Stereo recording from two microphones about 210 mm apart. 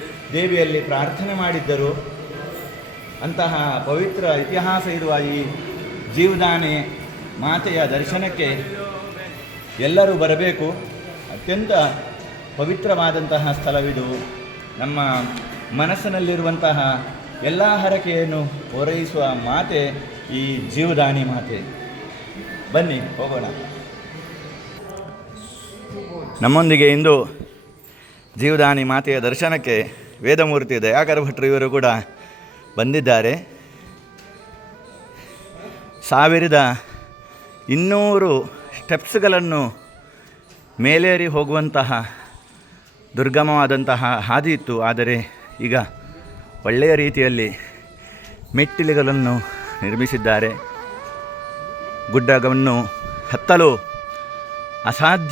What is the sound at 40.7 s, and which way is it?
A man's voice, 5° left (ahead or behind).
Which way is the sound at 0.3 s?
20° left (ahead or behind).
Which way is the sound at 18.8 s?
25° left (ahead or behind).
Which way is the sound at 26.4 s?
15° left (ahead or behind).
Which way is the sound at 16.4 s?
25° left (ahead or behind).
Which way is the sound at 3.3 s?
20° left (ahead or behind).